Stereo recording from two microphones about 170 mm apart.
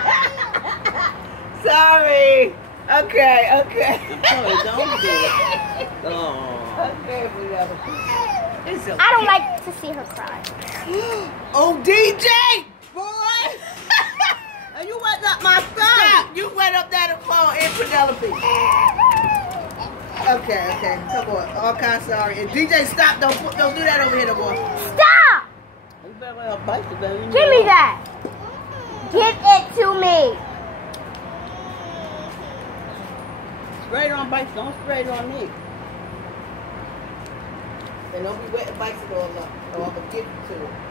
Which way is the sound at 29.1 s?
10° right (ahead or behind).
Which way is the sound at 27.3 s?
10° right (ahead or behind).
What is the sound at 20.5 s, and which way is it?
A woman's voice, 55° left (ahead or behind).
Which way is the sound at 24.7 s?
10° right (ahead or behind).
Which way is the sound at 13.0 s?
30° left (ahead or behind).